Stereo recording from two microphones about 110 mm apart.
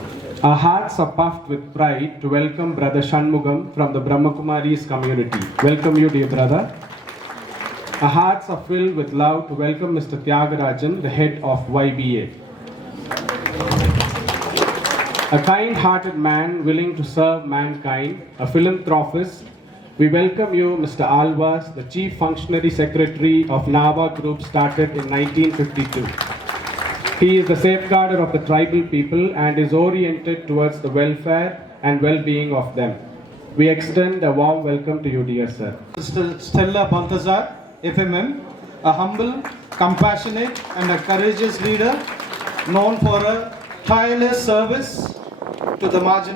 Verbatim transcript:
Our hearts are puffed with pride to welcome Brother Shanmugam from the Brahmakumaris community. Welcome you, dear brother. Our hearts are filled with love to welcome Mister Tyagarajan, the head of Y B A. A kind-hearted man willing to serve mankind, a philanthropist, we welcome you, Mister Alvas, the Chief Functionary Secretary of Nava Group, started in nineteen fifty-two. He is the safeguarder of the tribal people and is oriented towards the welfare and well-being of them. We extend a warm welcome to you, dear sir. Sister Stella Balthazar, F M M, a humble, compassionate and a courageous leader known for a tireless service to the margin.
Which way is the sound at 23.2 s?
45° right (ahead or behind).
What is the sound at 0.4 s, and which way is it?
Speech, 50° right (ahead or behind).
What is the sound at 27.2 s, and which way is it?
Speech, 50° right (ahead or behind).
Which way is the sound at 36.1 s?
50° right (ahead or behind).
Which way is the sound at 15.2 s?
25° right (ahead or behind).